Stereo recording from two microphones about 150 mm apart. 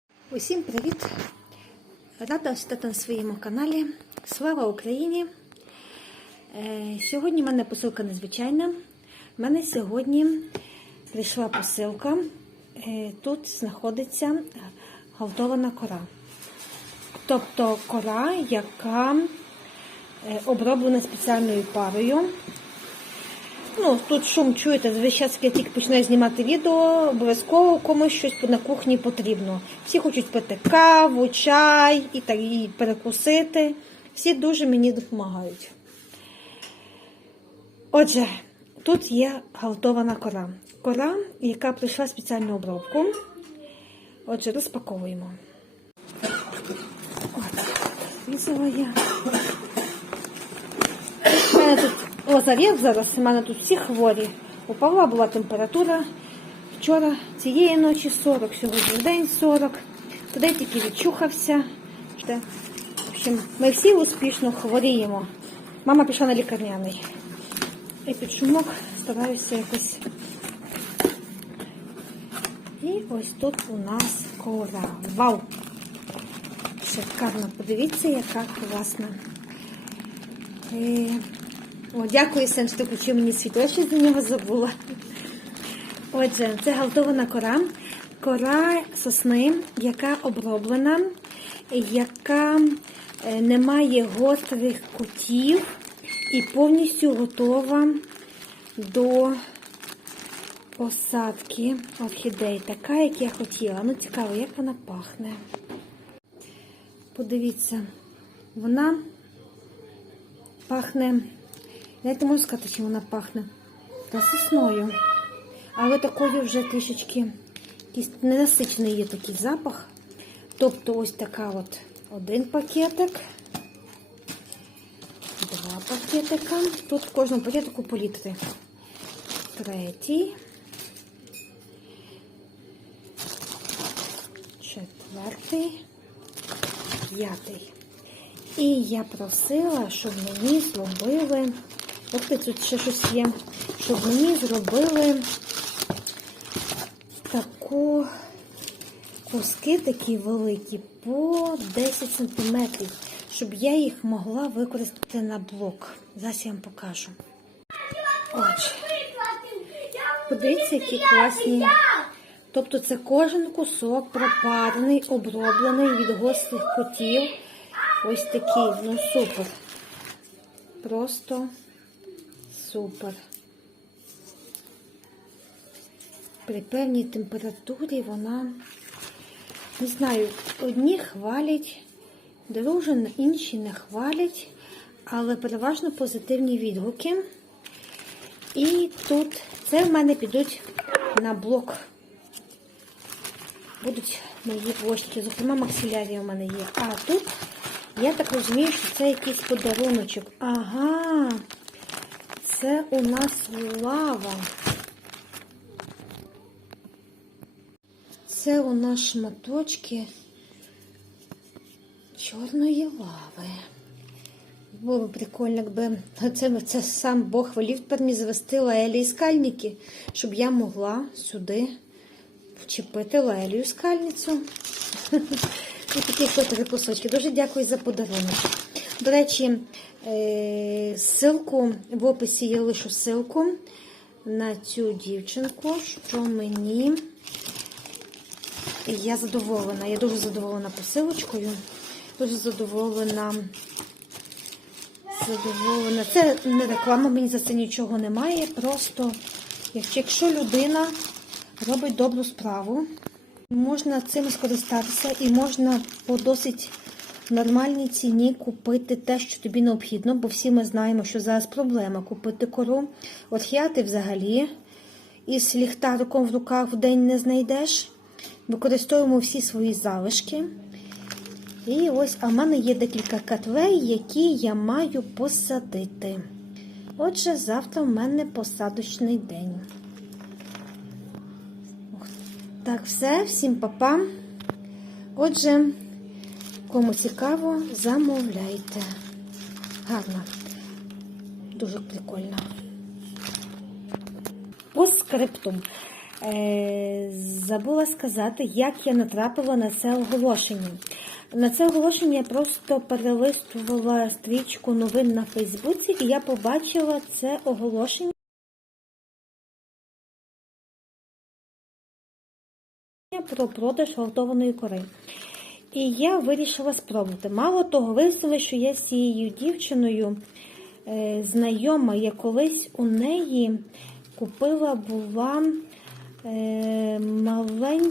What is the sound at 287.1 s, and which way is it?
Speech, 5° left (ahead or behind).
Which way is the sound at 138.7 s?
10° left (ahead or behind).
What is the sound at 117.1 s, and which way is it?
Speech, 10° left (ahead or behind).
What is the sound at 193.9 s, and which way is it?
Speech, 5° left (ahead or behind).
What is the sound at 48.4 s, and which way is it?
A woman's voice, 15° left (ahead or behind).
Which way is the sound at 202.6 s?
10° left (ahead or behind).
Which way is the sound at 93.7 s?
10° left (ahead or behind).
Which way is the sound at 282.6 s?
10° left (ahead or behind).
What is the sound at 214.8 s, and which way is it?
A woman's voice, 5° left (ahead or behind).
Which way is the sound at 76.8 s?
15° left (ahead or behind).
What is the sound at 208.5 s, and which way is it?
Speech, 5° left (ahead or behind).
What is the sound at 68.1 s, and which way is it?
A woman's voice, 10° left (ahead or behind).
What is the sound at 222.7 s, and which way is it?
A woman's voice, 5° left (ahead or behind).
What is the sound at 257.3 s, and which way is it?
Speech, 5° left (ahead or behind).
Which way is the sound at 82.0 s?
20° left (ahead or behind).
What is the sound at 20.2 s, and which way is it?
Speech, 10° left (ahead or behind).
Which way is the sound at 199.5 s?
5° right (ahead or behind).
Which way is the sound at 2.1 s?
Centre (ahead or behind).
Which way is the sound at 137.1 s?
15° left (ahead or behind).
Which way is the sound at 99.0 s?
5° left (ahead or behind).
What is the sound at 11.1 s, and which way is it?
Speech, 15° left (ahead or behind).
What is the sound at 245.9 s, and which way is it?
Speech, 5° left (ahead or behind).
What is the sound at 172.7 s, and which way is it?
Speech, 5° left (ahead or behind).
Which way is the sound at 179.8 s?
Centre (ahead or behind).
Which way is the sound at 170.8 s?
5° left (ahead or behind).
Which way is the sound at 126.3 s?
10° left (ahead or behind).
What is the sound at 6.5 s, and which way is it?
Speech, 5° left (ahead or behind).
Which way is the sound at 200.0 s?
5° left (ahead or behind).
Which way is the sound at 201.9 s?
5° left (ahead or behind).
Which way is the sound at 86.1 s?
10° left (ahead or behind).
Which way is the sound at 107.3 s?
10° left (ahead or behind).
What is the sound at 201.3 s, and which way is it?
Crumpling, 30° left (ahead or behind).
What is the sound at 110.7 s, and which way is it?
Speech, 10° left (ahead or behind).